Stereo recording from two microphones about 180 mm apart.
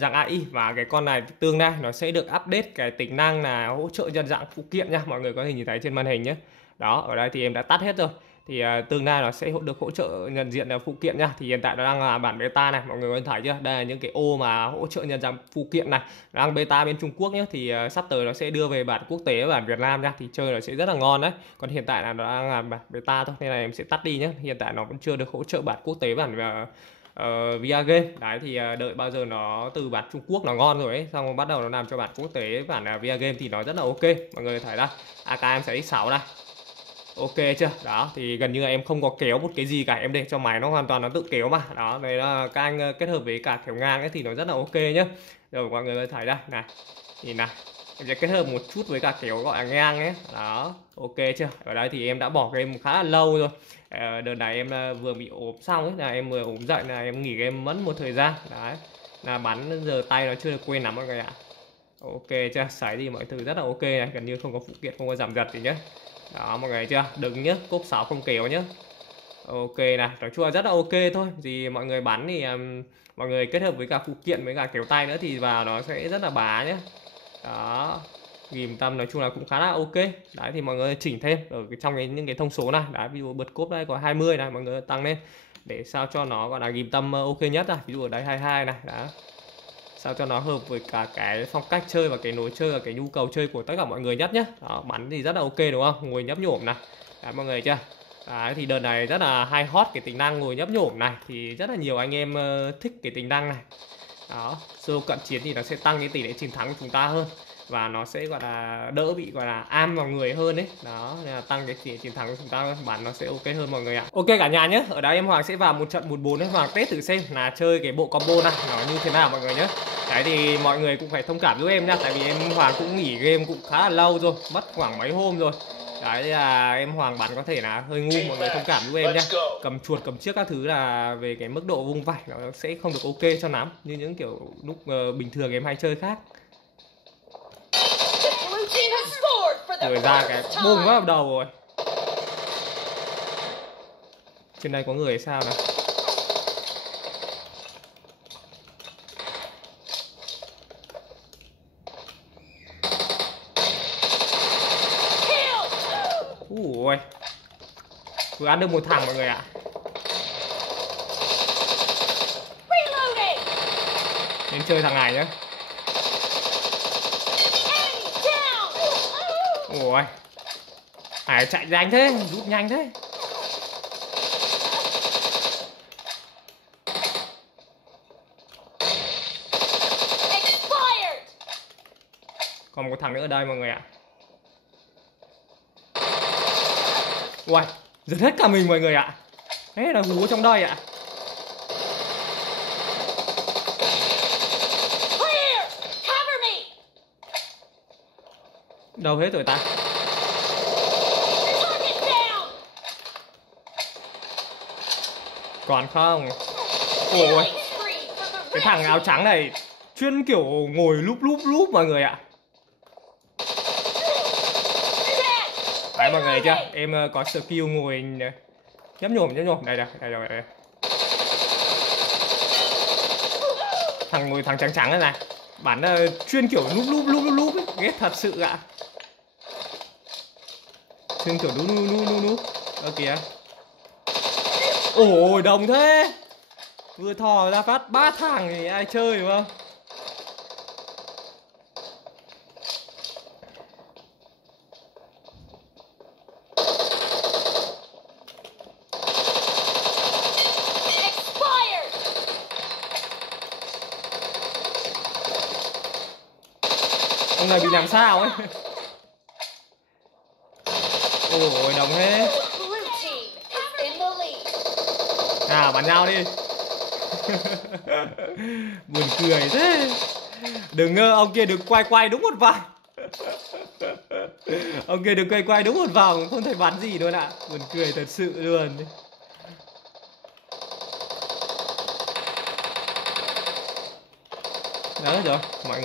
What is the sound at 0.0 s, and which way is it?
Speech, 55° left (ahead or behind).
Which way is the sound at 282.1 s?
5° right (ahead or behind).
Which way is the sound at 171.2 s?
55° left (ahead or behind).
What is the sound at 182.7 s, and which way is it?
Speech, 55° left (ahead or behind).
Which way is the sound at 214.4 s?
5° right (ahead or behind).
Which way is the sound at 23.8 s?
45° left (ahead or behind).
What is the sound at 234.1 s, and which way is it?
Machine gun, 5° right (ahead or behind).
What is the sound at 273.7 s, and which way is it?
Speech, 55° left (ahead or behind).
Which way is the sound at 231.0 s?
5° right (ahead or behind).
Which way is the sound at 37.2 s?
50° left (ahead or behind).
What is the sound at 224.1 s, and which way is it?
Speech, 50° left (ahead or behind).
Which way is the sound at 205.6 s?
50° left (ahead or behind).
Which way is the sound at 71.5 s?
60° left (ahead or behind).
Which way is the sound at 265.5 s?
50° left (ahead or behind).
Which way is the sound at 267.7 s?
55° left (ahead or behind).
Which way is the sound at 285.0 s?
50° left (ahead or behind).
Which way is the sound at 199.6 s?
10° right (ahead or behind).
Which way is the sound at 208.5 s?
50° left (ahead or behind).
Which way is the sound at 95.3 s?
55° left (ahead or behind).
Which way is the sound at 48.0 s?
50° left (ahead or behind).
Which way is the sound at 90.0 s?
55° left (ahead or behind).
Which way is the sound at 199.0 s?
50° left (ahead or behind).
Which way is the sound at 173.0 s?
5° right (ahead or behind).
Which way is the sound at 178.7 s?
5° right (ahead or behind).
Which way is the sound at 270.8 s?
55° left (ahead or behind).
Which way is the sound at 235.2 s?
55° left (ahead or behind).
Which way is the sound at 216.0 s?
50° left (ahead or behind).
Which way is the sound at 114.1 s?
30° left (ahead or behind).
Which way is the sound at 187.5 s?
55° left (ahead or behind).